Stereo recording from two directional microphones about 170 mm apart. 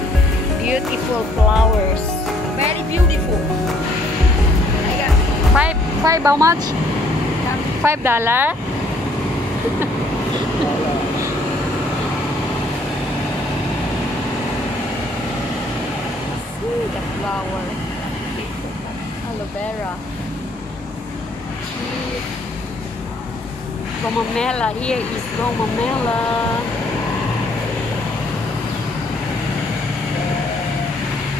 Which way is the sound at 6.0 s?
20° right (ahead or behind).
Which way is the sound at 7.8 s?
15° right (ahead or behind).